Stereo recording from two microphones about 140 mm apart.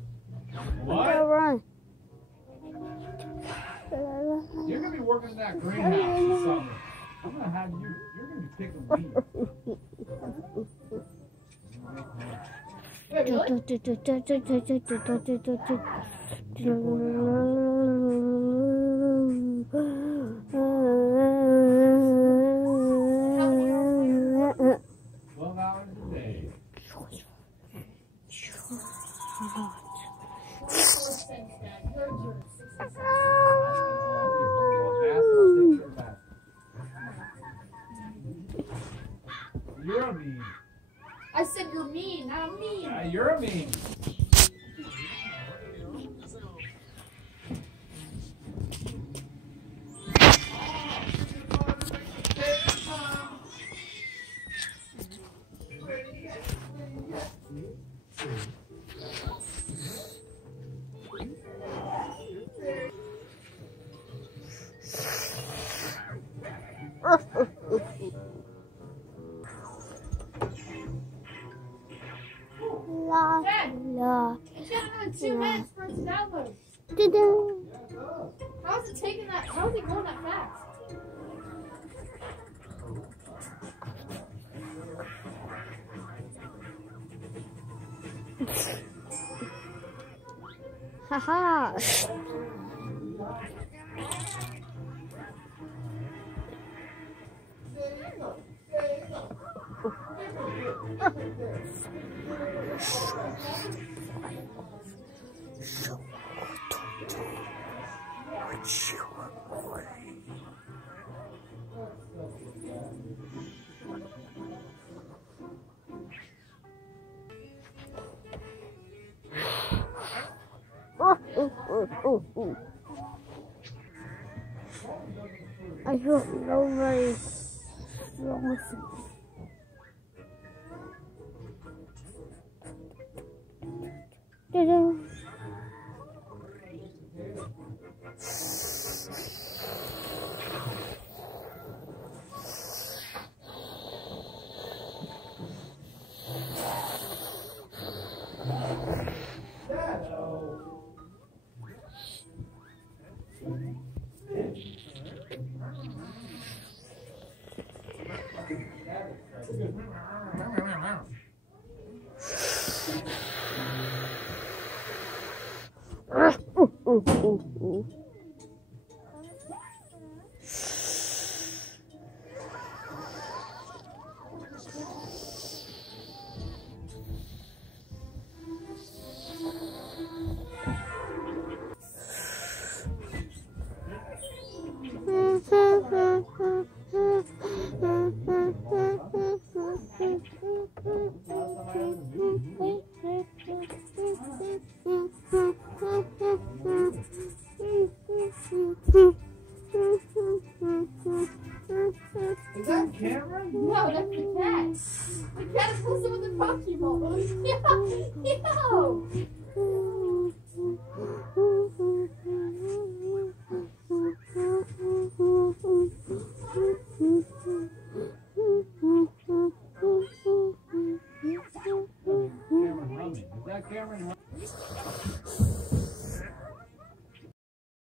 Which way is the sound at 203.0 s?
65° right (ahead or behind).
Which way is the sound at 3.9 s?
25° left (ahead or behind).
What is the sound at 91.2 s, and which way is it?
Sneeze, 5° left (ahead or behind).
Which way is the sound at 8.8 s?
20° left (ahead or behind).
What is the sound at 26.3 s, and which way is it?
Whispering, 15° left (ahead or behind).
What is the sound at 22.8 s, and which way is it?
Howl, 15° left (ahead or behind).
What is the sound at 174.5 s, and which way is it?
Music, 5° left (ahead or behind).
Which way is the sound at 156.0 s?
45° right (ahead or behind).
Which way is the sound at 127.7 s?
10° left (ahead or behind).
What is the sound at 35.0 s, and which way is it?
Howl, 10° left (ahead or behind).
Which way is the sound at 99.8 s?
10° left (ahead or behind).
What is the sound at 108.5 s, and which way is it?
Music, 20° right (ahead or behind).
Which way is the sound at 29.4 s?
15° left (ahead or behind).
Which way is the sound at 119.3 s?
15° left (ahead or behind).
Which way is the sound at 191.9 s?
45° right (ahead or behind).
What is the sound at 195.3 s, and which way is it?
Music, 10° right (ahead or behind).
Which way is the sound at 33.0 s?
30° left (ahead or behind).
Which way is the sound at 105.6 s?
20° right (ahead or behind).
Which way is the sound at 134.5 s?
10° left (ahead or behind).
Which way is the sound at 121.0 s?
20° left (ahead or behind).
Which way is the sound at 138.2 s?
20° left (ahead or behind).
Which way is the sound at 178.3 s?
5° left (ahead or behind).